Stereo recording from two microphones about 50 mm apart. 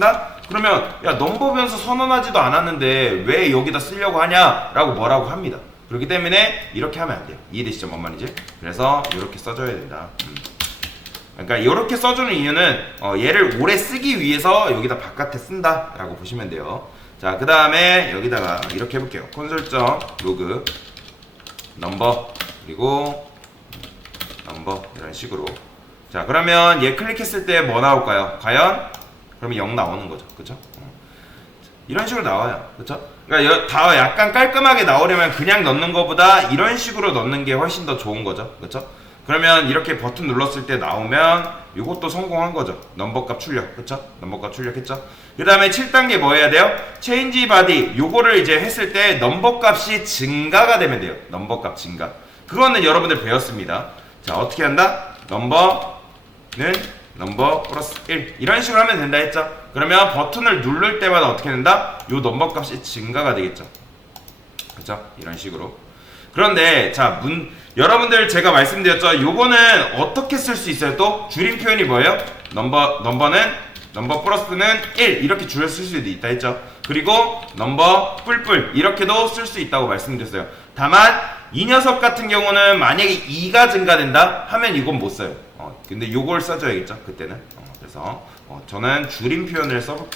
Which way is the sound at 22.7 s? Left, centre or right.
Centre.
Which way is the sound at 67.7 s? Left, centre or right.
Centre.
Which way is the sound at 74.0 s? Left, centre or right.
Centre.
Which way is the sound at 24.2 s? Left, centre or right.
Centre.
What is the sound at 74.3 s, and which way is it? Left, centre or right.
A man's voice, centre.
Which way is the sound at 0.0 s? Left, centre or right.
Centre.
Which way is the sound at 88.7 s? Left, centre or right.
Centre.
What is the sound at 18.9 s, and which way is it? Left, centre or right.
Speech, centre.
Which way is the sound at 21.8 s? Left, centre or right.
Centre.